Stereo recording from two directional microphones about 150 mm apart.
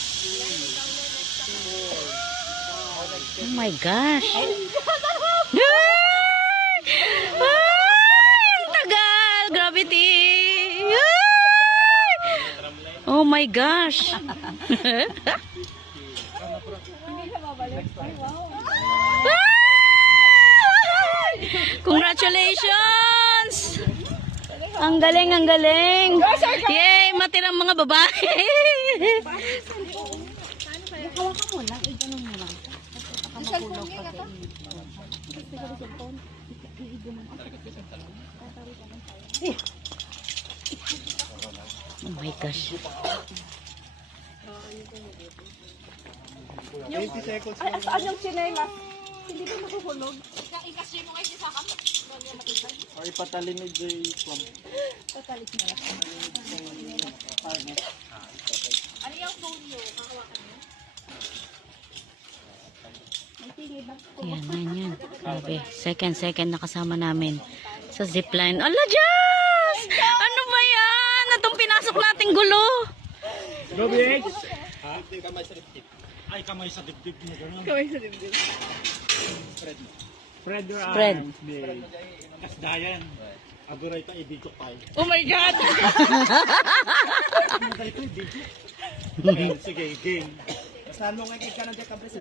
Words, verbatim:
Oh my gosh. Ay, ang tagal. Gravity. Oh my gosh. Congratulations. Ang galing, ang galing. Yay, matirang mga babae. Hawakan mo lang, i-ganun mo lang. Makulog pag oh my gosh. twenty seconds. Ay, saan yung chinelas? Hindi ba makukulog? Ikasya mo kayo sa sakam. Ay, patalin ni Jay. Patalin na lang. Ano yung phone nyo? Kakawakan nyo? Yan, yan, yan. Grabe. Second, second nakasama namin sa zipline. Ala, Diyos! Ano ba yan? Itong pinasok nating gulo. Grabe, X! Ha? Kamay sa dibdib. Ay, kamay sa dibdib mo. Kamay sa dibdib. Spread mo. Spread your arms. Spread. Kasdayan. Aguray pa i-video pay. Oh my God! Sige, game. Mas nalungay ka na dyan ka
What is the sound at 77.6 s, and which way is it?
Speech, 75° right (ahead or behind).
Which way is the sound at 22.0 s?
5° right (ahead or behind).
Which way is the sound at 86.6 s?
10° left (ahead or behind).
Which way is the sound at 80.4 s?
85° left.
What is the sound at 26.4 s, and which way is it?
A woman's voice, centre (ahead or behind).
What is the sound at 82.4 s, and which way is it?
Speech, 60° left (ahead or behind).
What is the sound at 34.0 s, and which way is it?
A woman's voice, 15° left (ahead or behind).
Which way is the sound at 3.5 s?
10° right (ahead or behind).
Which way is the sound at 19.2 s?
10° left (ahead or behind).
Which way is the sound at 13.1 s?
10° left (ahead or behind).